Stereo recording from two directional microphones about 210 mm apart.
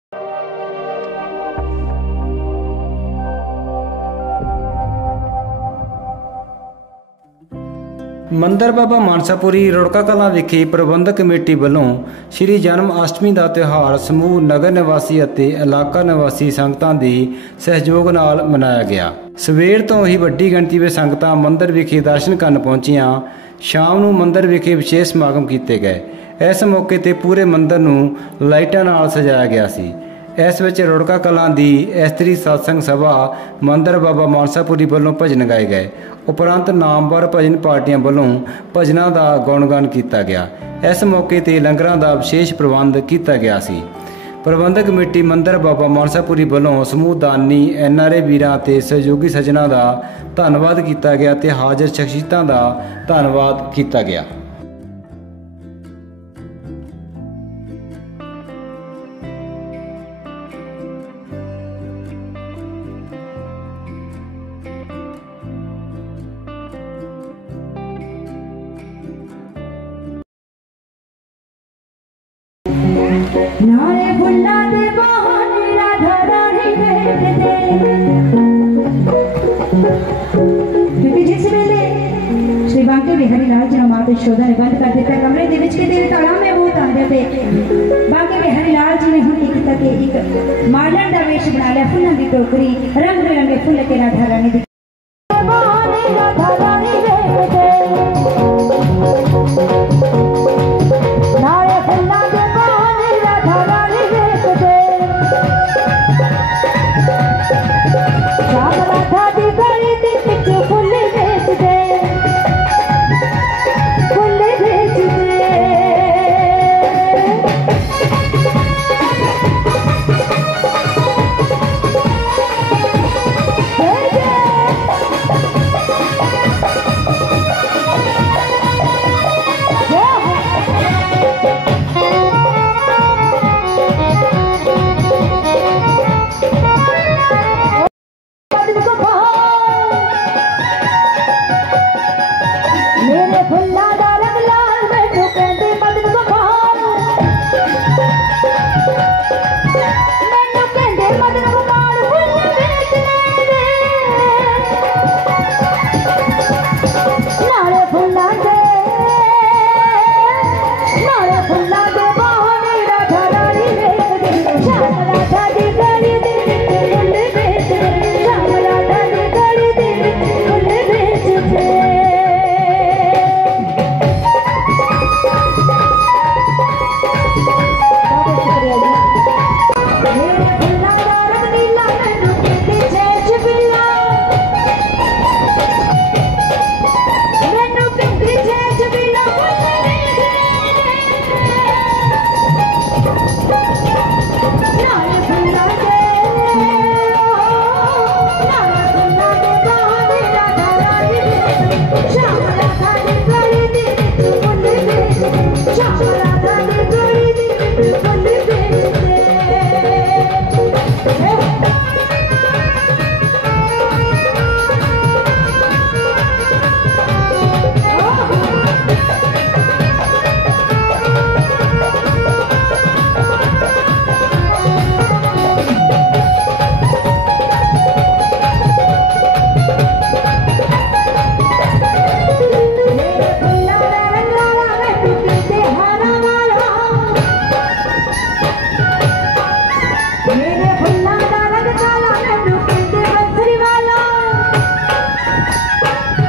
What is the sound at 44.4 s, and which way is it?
Music, 55° right (ahead or behind).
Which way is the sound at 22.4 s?
55° right (ahead or behind).